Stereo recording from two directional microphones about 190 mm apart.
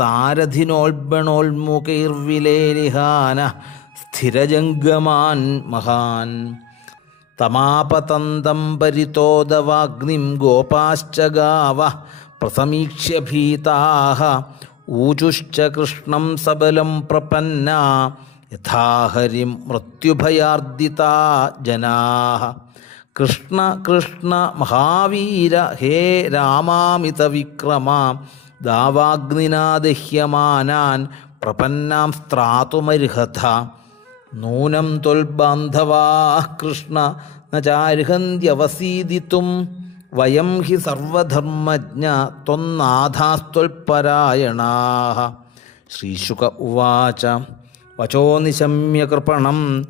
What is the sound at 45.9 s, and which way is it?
A man's voice, 40° left (ahead or behind).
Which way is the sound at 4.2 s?
40° left (ahead or behind).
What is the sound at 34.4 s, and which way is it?
Mantra, 40° left (ahead or behind).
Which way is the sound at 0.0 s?
40° left (ahead or behind).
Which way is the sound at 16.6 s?
40° left (ahead or behind).